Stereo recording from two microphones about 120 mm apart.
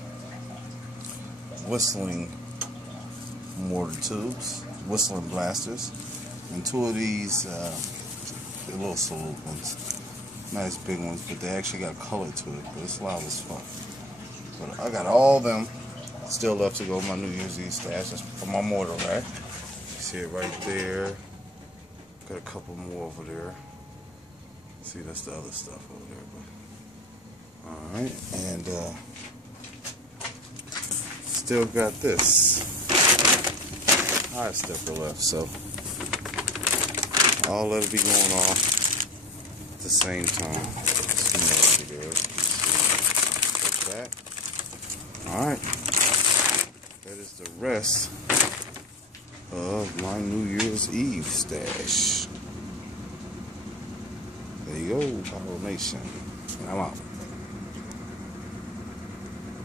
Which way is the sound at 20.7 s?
Centre (ahead or behind).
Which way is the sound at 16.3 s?
Centre (ahead or behind).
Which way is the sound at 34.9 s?
25° right (ahead or behind).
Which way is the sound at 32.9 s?
40° right (ahead or behind).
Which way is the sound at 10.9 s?
Centre (ahead or behind).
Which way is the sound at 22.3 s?
Centre (ahead or behind).